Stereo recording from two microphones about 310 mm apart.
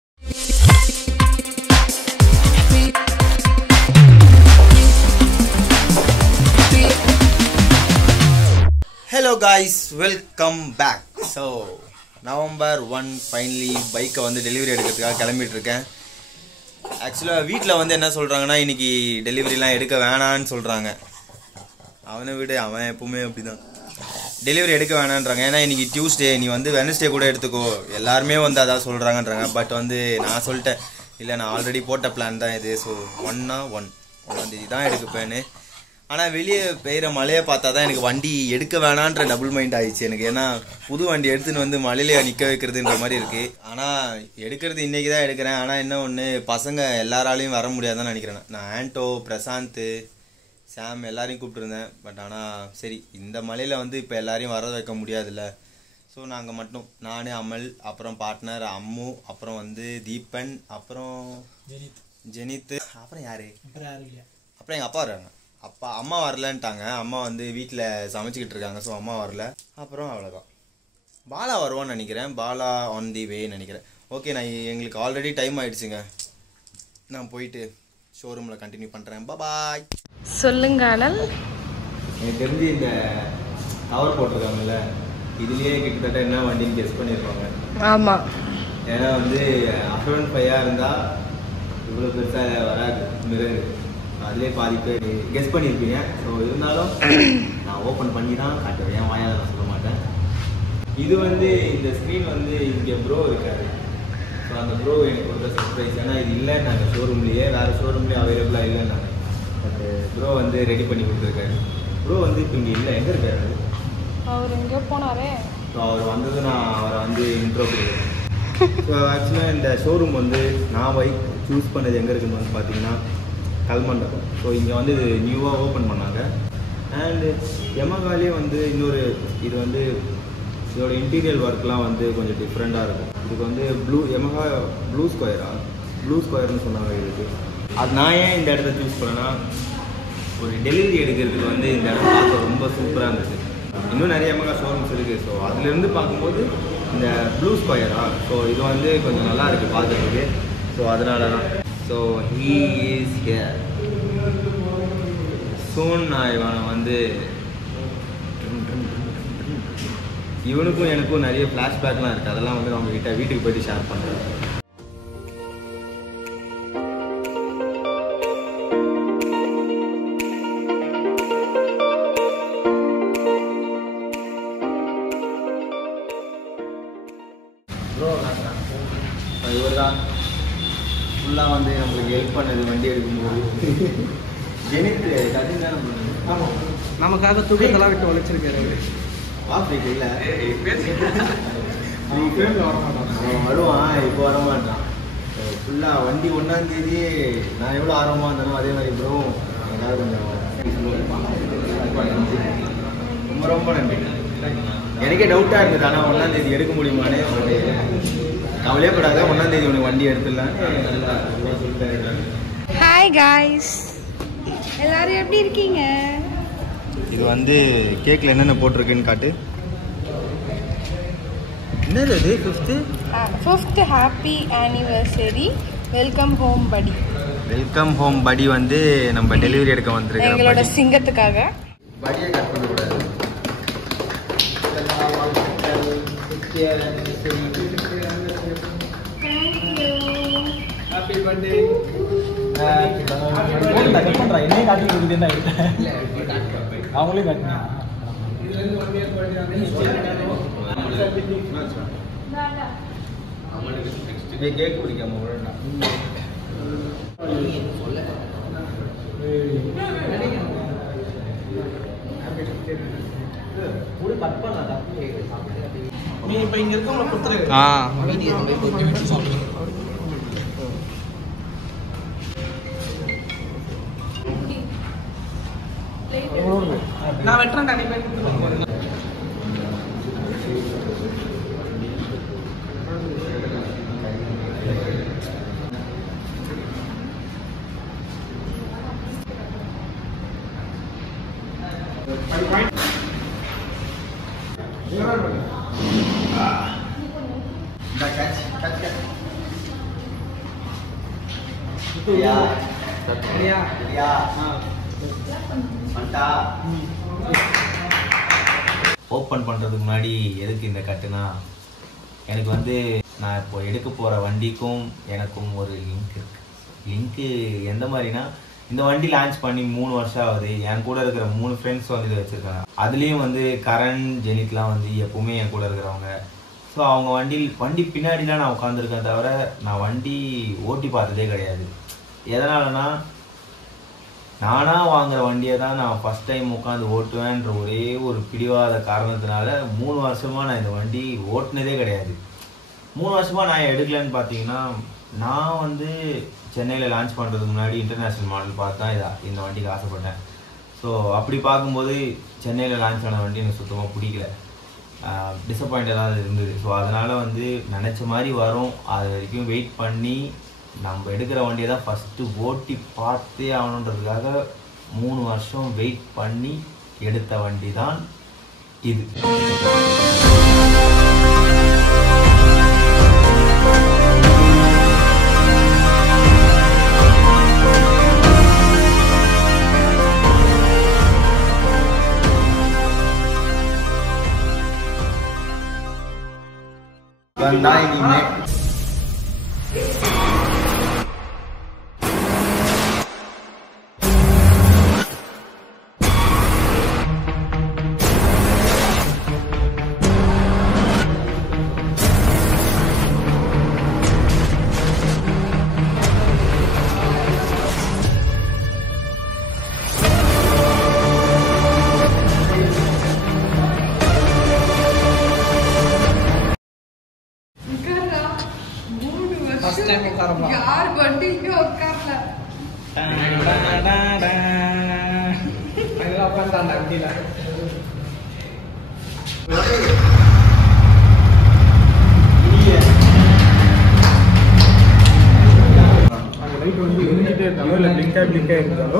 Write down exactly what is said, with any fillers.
Hello guys, welcome back. So November first finally bike வந்து delivery எடுக்கிறதுக்காக கிளம்பிட்டு இருக்கேன். Actually வீட்ல வந்து என்ன சொல்றாங்கன்னா இன்னைக்கு டெலிவரிலாம் எடுக்க வேணாம்னு சொல்றாங்க. அவனை விட அவன் எப்பவுமே அப்படிதான். டெலிவரி எடுக்க வேணாம்ன்றாங்க. ஏன்னா இன்னைக்கு டியூஸ்டே, நீ வந்து வெட்னஸ்டே கூட எடுத்துக்கோ. எல்லாரும் வந்து அத சொல்றாங்கன்றாங்க. பட் வந்து நான் சொல்லிட்டேன் இல்ல, நான் ஆல்ரெடி போட்ட பிளான் தான் இது. சோ ஒன்னா ஒன் ஒன்னாம் தேதி தான் எடுக்கப்பேன்னு. ஆனா வெளியே பெய்கிற மழையை பார்த்தா தான் எனக்கு வண்டி எடுக்க வேணான்ற டபுள் மைண்ட் ஆயிடுச்சு எனக்கு. ஏன்னா புது வண்டி எடுத்துன்னு வந்து மழையில நிக்க வைக்கிறதுன்ற மாதிரி இருக்கு. ஆனா எடுக்கிறது இன்னைக்கு தான் எடுக்கிறேன். ஆனா என்ன ஒண்ணு, பசங்க எல்லாராலையும் வர முடியாதுன்னு நினைக்கிறேன். நான் ஆண்டோ, பிரசாந்த், சாம் எல்லாரையும் கூப்பிட்டுருந்தேன். பட் ஆனால் சரி, இந்த மலையில் வந்து இப்போ எல்லாரையும் வர வைக்க முடியாதுல்ல. ஸோ நாங்கள் மட்டும், நான், அமல், அப்புறம் பார்ட்னர் அம்மு, அப்புறம் வந்து தீபன், அப்புறம் ஜெனித், அப்புறம் யாரு அப்புறம் எங்கள் அப்பா வர்றாங்க. அப்பா அம்மா வரலன்ட்டாங்க. அம்மா வந்து வீட்டில் சமைச்சிக்கிட்டு இருக்காங்க. ஸோ அம்மா வரல. அப்புறம் அவ்வளோதான். பாலா வருவான்னு நினைக்கிறேன். பாலா ஆன் தி வேன்னு நினைக்கிறேன். ஓகே, நான் எங்களுக்கு ஆல்ரெடி டைம் ஆயிடுச்சுங்க. நான் போயிட்டு ஷோரூம்ல கண்டினியூ பண்றேன். பாய். சொல்லுங்க அனல். எனக்கு தெரிஞ்சு இந்த கவர் போட்டிருக்காங்கல்ல, இதுலயே கிட்டத்தட்ட என்ன வண்டின்னு கெஸ் பண்ணிருப்பாங்க. ஆமா, ஏன்னா வந்து அஃப்ரோன் ஃபைவா இருந்தா இவ்வளவு பெருசா வராது மிரர். அதுலயே பாதி பேர் கெஸ் பண்ணிருப்பீங்க. ஸோ இருந்தாலும் நான் ஓப்பன் பண்ணி தான் காட்டுவேன். என் வாயால நான் சொல்ல மாட்டேன். இது வந்து இந்த ஸ்க்ரீன் வந்து இங்கே ப்ரோ இருக்காரு. ஸோ அந்த ப்ரோ எனக்கு ஒரு சர்ப்ரைஸ். ஏன்னா இது இல்லைன்னு நாங்கள் ஷோரூம்லேயே, வேறு ஷோரூம்லேயே அவைலபிளாக இல்லைன்னு நாங்கள். பட் ப்ரோ வந்து ரெடி பண்ணி கொடுத்துருக்காரு. ப்ரோ வந்து இப்போ இங்கே இல்லை, எங்கே இருக்காரு? அவர் எங்கே போனாரே. ஸோ அவர் வந்தது நான் அவரை வந்து இன்ட்ரோ கொடுக்குறேன். ஸோ ஆக்சுவலாக இந்த ஷோரூம் வந்து நான் பைக் சூஸ் பண்ணது எங்கே இருக்குன்னு வந்து பார்த்தீங்கன்னா கல்மண்டபம். ஸோ இங்கே வந்து இது நியூவாக ஓப்பன் பண்ணாங்க. அண்டு யமகாலே வந்து இன்னொரு, இது வந்து இதோட இன்டீரியர் ஒர்க்லாம் வந்து கொஞ்சம் டிஃப்ரெண்ட்டாக இருக்கும். இதுக்கு வந்து ப்ளூ யமஹா ப்ளூ ஸ்கொயரா ப்ளூ ஸ்கொயர்னு சொன்னாங்க இதுக்கு. அது நான் ஏன் இந்த இடத்த சூஸ் பண்ணேன்னா, ஒரு டெலிவரி எடுக்கிறதுக்கு வந்து இந்த இடம் பார்க்க ரொம்ப சூப்பராக இருந்துச்சு. இன்னும் நிறைய யமஹா ஷோரூம்ஸ் இருக்குது. ஸோ அதுலேருந்து பார்க்கும்போது இந்த ப்ளூ ஸ்கொயரா, ஸோ இது வந்து கொஞ்சம் நல்லா இருக்குது பார்க்குறதுக்கு. ஸோ அதனால தான். ஸோ ஹீ இஸ் ஹியர் சூன். நான் இவனை வந்து இவனுக்கும் எனக்கும் நிறைய ஃப்ளாஷ்பேக்லாம் இருக்குது. அதெல்லாம் வந்து அவங்க கிட்ட வீட்டுக்கு போயிட்டு ஷேர் பண்ணுறேன். இவர் தான் ஃபுல்லாக வந்து நம்மளுக்கு ஹெல்ப் பண்ணது வண்டி எடுக்கும்போது. ஜெனித் கசின் தான் நம்ம. ஆமாம், நமக்காக தூக்கத்தெல்லாம் விட்டு உழைச்சிருக்காரு. இல்லை அவன் வருவான், இப்போ வரமாட்டான். ஃபுல்லாக வண்டி ஒன்றாம் தேதியே நான் எவ்வளோ ஆர்வமாக இருந்தேனோ அதே மாதிரி ப்ரோ ஏதாவது கொஞ்சம் ரொம்ப ரொம்ப நன்றி. எனக்கே டவுட்டாக இருந்தது, ஆனால் ஒன்றாம் தேதி எடுக்க முடியுமானே. கவலையே படாத, ஒன்றாம் தேதி உனக்கு வண்டி எடுத்துடலான்னு நல்லா சொல்லிட்டாரு. ஹாய் காய்ஸ், எல்லாரும் எப்படி இருக்கீங்க? இது வந்து கேக்கில் என்னென்ன போட்டிருக்குன்னு காட்டு. என்னது இது? Fifth fifth happy anniversary, welcome home படி. வெல்கம் ஹோம் படி வந்து நம்ம டெலிவரி எடுக்க வந்திருக்கோம் எங்களோட சிங்கத்துக்காக. வழியை கட் பண்ணக்கூடாது. Happy birthday. கட் பண்றா என்ன காட்டி கொடுக்குதுன்னா அவங்களே காட்டினா இதுல இருந்து ஒன் இயர் பர்த்டே வந்து ये केक பிடிக்காம ஓடனா சொல்ல पूरे कट பண்ணா தப்பு சாப்பிட்டு நீ இப்ப இங்க இருக்கவங்க குத்துற ஆ அமைதியா அப்படியே கொட்டி விட்டு சாப்பிடு நான் வெட்டறேன் நீ போய் குத்துறேன் Dah catch, catch, catch. Itu ya, ya, ya. Mantap. Open பண்ணுறதுக்கு முன்னாடி எதுக்கு இந்த கட்டுனா எனக்கு வந்து நான் இப்போ எடுக்க போகிற வண்டிக்கும் எனக்கும் ஒரு லிங்க் இருக்குது. லிங்க்கு எந்த மாதிரினா இந்த வண்டி லான்ச் பண்ணி மூணு வருஷம் ஆகுது. என் கூட இருக்கிற மூணு ஃப்ரெண்ட்ஸ் வந்து இதை வச்சுருக்காங்க. அதுலேயும் வந்து கரண் ஜெனித்லாம் வந்து எப்போவுமே என் கூட இருக்கிறவங்க. ஸோ அவங்க வண்டி வண்டி பின்னாடிலாம் நான் உட்காந்துருக்கேன் தவிர நான் வண்டி ஓட்டி பார்த்ததே கிடையாது. எதனாலனா நானாக வாங்குகிற வண்டியை தான் நான் ஃபஸ்ட் டைம் உட்காந்து ஓட்டுவேன்ற ஒரே ஒரு பிடிவாத காரணத்தினால மூணு வருஷமாக நான் இந்த வண்டி ஓட்டினதே கிடையாது. மூணு வருஷமாக நான் எடுக்கலன்னு பார்த்தீங்கன்னா நான் வந்து சென்னையில் லான்ச் பண்ணுறதுக்கு முன்னாடி இன்டர்நேஷ்னல் மாடல் பார்த்து தான் இதா இந்த வண்டிக்கு ஆசைப்பட்டேன். ஸோ அப்படி பார்க்கும்போது சென்னையில் லான்ச் ஆன வண்டி எனக்கு சுத்தமாக பிடிக்கல, டிசப்பாயிண்டடாக தான் இருந்தது. ஸோ அதனால் வந்து நினச்ச மாதிரி வரும், அது வரைக்கும் வெயிட் பண்ணி நம்ம எடுக்கிற வண்டியை தான் ஃபஸ்ட்டு ஓட்டி பார்த்தே ஆகணுன்றதுக்காக மூணு வருஷம் வெயிட் பண்ணி எடுத்த வண்டி தான் இது. Bandai ini यार बंटी क्यों उकारला अगला अपन ता नंदीला ये அந்த லைட் வந்து எரிஞ்சிட்டே இருந்தாலும் இல்ல பிளிங்கா பிளிங்கா இருந்தாலும்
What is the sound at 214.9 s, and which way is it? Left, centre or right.
A woman's voice, left.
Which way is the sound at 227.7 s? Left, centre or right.
Centre.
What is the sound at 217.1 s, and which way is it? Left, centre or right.
A woman's voice, left.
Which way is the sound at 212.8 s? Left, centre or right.
Left.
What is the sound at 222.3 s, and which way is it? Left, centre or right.
Speech, centre.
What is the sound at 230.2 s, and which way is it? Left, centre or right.
A woman's voice, left.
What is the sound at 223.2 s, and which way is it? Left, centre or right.
A woman's voice, left.